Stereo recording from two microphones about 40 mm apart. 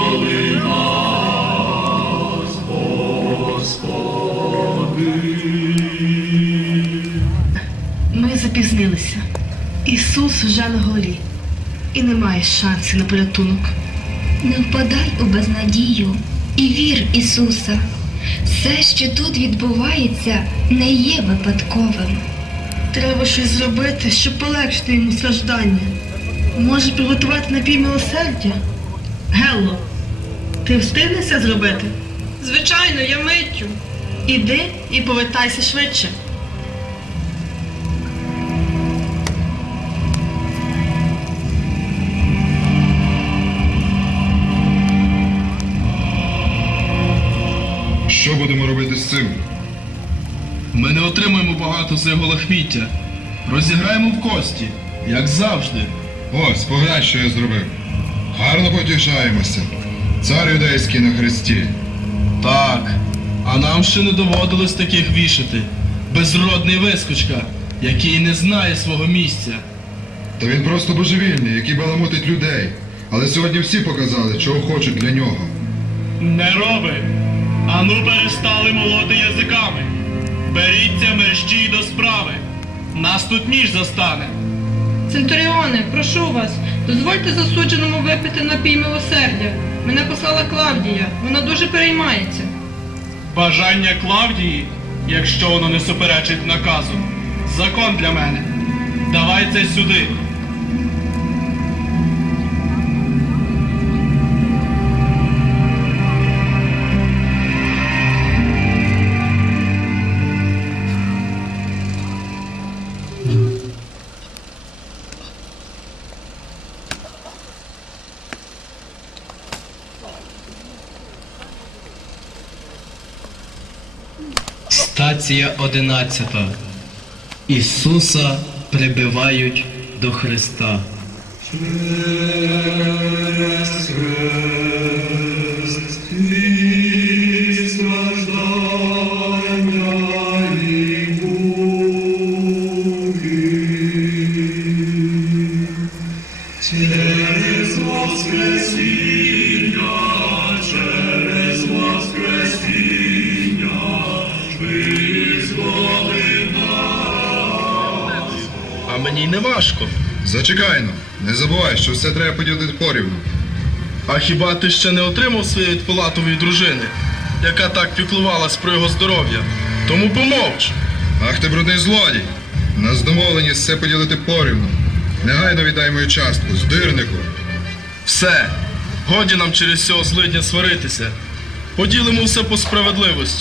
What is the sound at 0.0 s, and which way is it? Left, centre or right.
Choir, right.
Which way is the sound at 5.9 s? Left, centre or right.
Right.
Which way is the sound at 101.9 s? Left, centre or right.
Right.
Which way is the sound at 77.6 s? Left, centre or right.
Right.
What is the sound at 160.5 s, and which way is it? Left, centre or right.
A man's voice, centre.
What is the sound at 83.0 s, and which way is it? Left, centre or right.
Speech, right.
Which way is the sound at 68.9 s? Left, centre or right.
Right.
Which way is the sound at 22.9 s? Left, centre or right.
Centre.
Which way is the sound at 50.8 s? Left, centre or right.
Right.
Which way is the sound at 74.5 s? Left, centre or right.
Right.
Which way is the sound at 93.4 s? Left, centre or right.
Right.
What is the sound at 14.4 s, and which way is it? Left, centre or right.
A woman's voice, centre.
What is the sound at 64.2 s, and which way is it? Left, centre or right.
A man's voice, centre.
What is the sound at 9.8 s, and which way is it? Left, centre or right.
A woman's voice, right.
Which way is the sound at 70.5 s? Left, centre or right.
Right.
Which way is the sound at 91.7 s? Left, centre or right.
Right.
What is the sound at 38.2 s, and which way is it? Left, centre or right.
Music, centre.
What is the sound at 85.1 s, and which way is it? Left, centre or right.
Speech, right.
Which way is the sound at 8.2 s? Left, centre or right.
Right.